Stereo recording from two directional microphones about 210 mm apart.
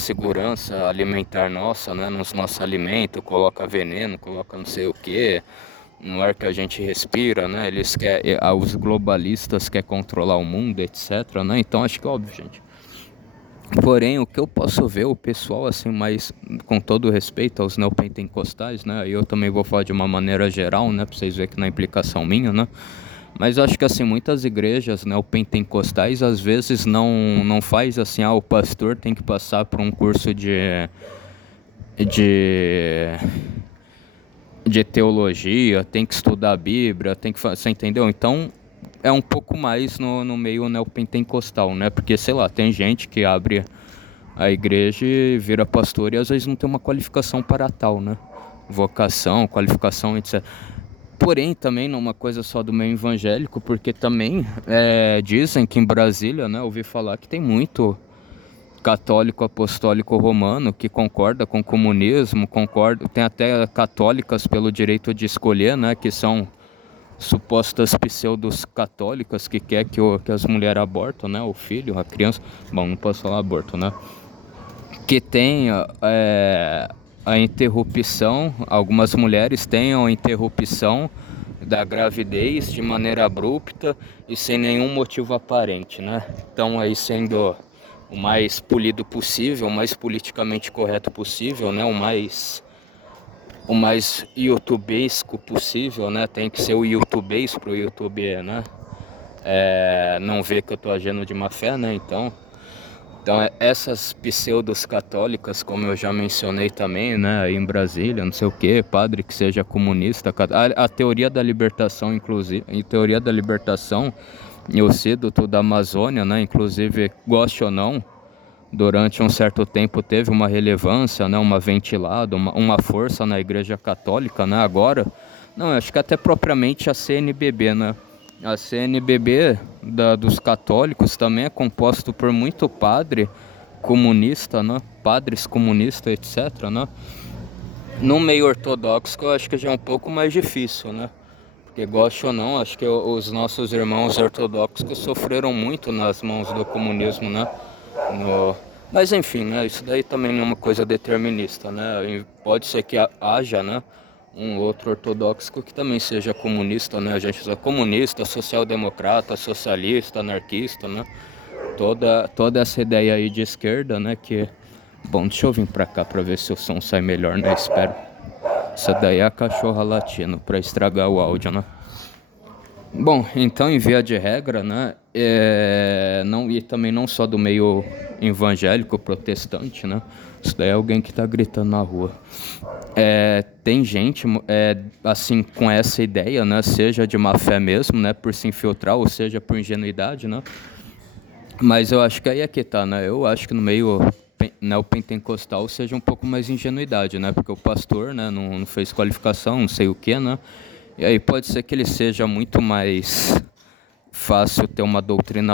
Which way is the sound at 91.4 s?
40° left (ahead or behind).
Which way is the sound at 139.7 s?
45° left (ahead or behind).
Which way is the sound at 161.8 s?
35° left (ahead or behind).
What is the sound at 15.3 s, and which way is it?
Speech, 40° left (ahead or behind).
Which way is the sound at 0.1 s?
55° left (ahead or behind).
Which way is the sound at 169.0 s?
45° left (ahead or behind).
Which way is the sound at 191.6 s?
45° left (ahead or behind).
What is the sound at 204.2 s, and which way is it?
Speech, 50° left (ahead or behind).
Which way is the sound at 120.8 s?
50° left (ahead or behind).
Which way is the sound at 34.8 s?
50° left (ahead or behind).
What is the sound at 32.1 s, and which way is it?
Speech, 50° left (ahead or behind).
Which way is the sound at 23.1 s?
50° left (ahead or behind).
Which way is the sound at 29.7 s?
55° left (ahead or behind).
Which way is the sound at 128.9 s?
30° left (ahead or behind).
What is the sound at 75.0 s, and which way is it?
Speech, 40° left (ahead or behind).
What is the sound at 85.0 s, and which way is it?
Speech, 35° left (ahead or behind).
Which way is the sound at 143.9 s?
50° left (ahead or behind).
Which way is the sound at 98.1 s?
35° left (ahead or behind).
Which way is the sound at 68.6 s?
45° left (ahead or behind).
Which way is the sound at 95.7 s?
30° left (ahead or behind).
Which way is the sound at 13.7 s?
50° left (ahead or behind).